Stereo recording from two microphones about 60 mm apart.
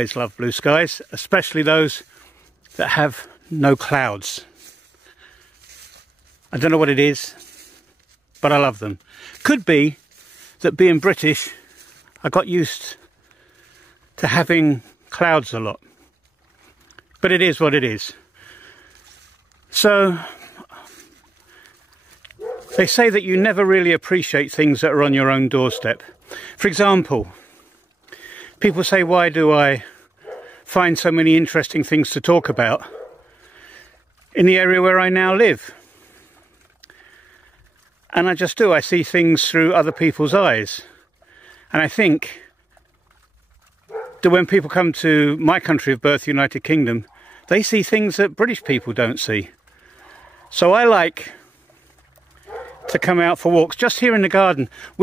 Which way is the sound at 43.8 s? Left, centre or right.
Left.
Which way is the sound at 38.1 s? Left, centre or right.
Left.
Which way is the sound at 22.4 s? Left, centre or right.
Left.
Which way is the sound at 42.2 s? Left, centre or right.
Left.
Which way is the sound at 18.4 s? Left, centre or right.
Left.